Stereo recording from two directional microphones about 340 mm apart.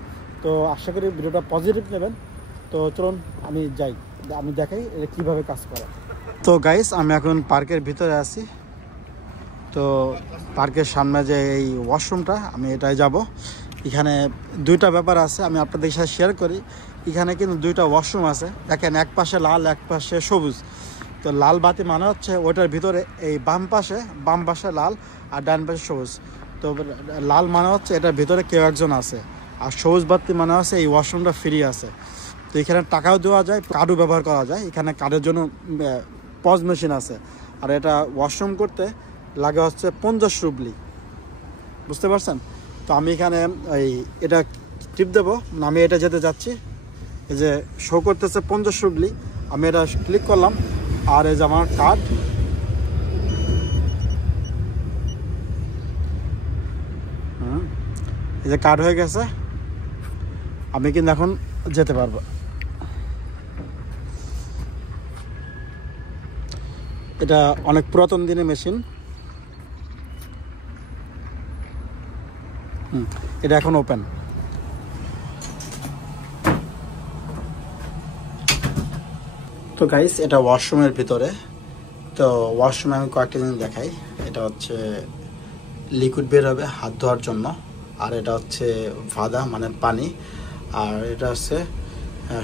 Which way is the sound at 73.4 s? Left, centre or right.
Centre.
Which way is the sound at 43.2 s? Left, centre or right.
Right.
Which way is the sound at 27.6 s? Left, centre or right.
Right.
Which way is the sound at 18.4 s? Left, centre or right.
Right.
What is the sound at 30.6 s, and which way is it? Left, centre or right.
Speech, right.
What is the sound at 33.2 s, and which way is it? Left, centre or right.
Speech, right.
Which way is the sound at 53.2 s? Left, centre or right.
Right.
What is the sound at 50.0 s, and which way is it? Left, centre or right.
Speech, right.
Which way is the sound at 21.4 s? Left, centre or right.
Right.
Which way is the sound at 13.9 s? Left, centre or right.
Right.